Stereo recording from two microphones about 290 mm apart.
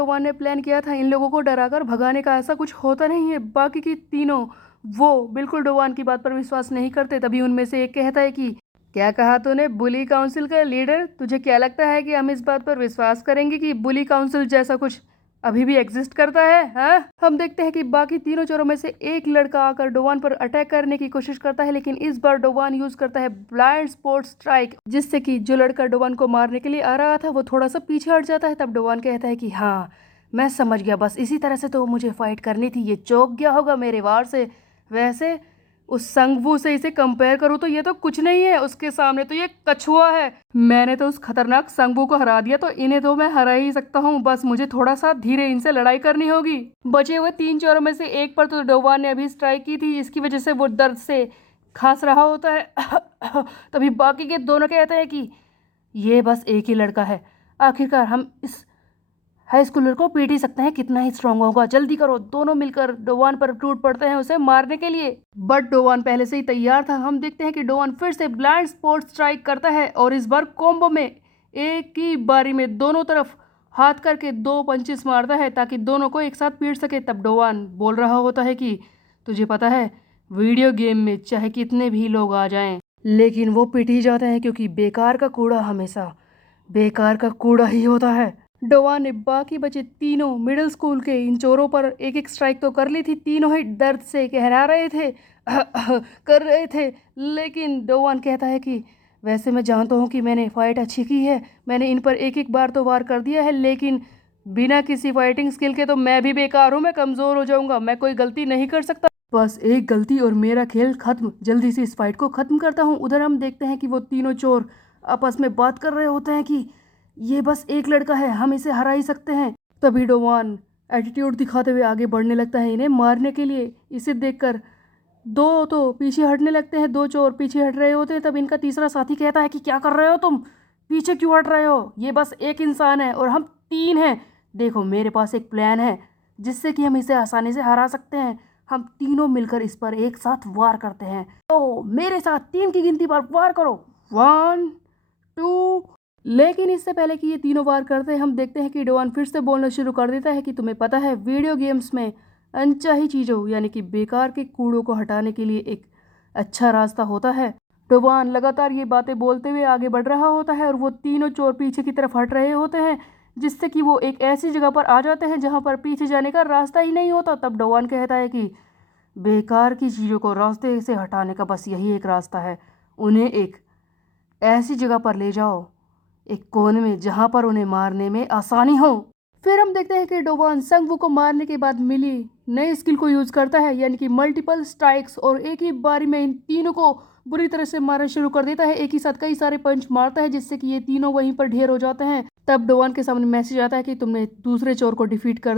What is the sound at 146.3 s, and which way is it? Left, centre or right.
Speech, centre.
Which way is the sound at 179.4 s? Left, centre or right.
Centre.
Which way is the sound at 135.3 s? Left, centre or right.
Left.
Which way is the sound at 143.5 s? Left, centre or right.
Left.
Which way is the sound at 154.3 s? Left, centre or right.
Centre.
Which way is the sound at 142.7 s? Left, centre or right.
Centre.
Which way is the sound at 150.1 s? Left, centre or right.
Centre.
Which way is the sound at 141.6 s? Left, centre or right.
Left.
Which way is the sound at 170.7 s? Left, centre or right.
Left.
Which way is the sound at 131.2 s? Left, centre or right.
Left.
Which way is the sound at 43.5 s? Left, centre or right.
Centre.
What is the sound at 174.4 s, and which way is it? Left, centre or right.
A woman's voice, left.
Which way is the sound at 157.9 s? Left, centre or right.
Centre.